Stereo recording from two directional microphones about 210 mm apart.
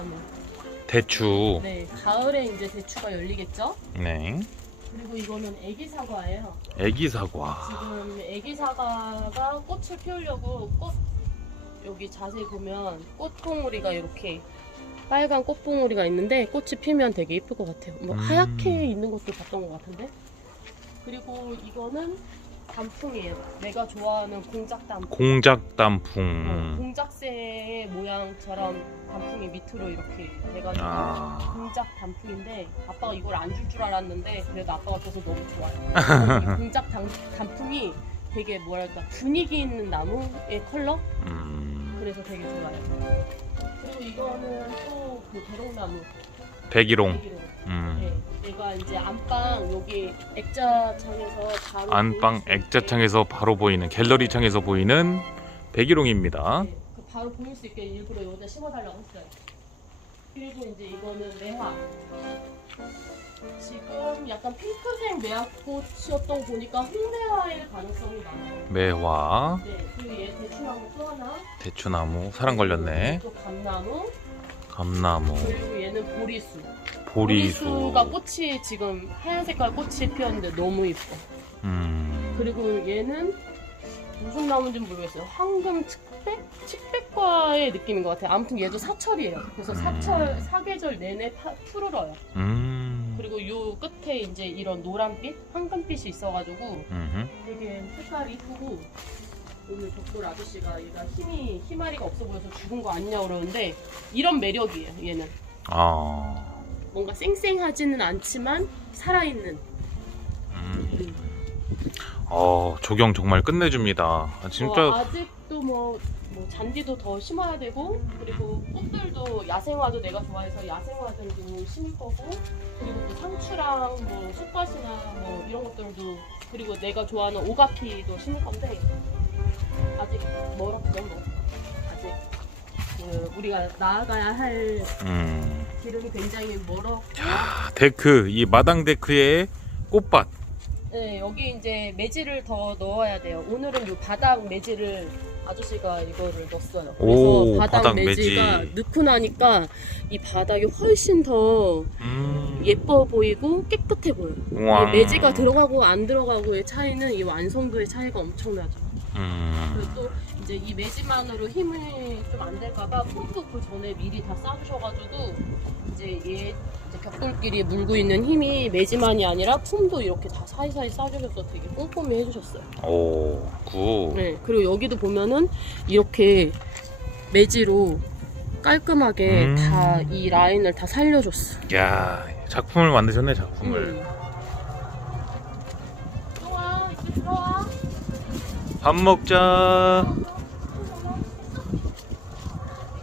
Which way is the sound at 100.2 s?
50° right (ahead or behind).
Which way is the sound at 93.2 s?
35° right (ahead or behind).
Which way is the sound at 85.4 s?
35° right (ahead or behind).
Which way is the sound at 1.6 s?
55° right (ahead or behind).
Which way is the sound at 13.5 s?
45° right (ahead or behind).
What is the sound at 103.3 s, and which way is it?
Speech, 40° right (ahead or behind).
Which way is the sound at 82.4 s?
55° right (ahead or behind).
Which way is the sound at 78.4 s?
40° right (ahead or behind).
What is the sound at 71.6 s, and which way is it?
Speech, centre (ahead or behind).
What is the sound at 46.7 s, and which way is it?
Speech, 5° right (ahead or behind).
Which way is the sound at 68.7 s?
Centre (ahead or behind).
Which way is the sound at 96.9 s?
Centre (ahead or behind).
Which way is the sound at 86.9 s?
35° right (ahead or behind).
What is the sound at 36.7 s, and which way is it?
Speech, 50° right (ahead or behind).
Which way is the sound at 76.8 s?
10° right (ahead or behind).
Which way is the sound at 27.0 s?
35° right (ahead or behind).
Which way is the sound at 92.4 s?
5° right (ahead or behind).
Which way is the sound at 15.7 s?
55° right (ahead or behind).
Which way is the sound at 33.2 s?
40° right (ahead or behind).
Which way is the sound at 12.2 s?
30° right (ahead or behind).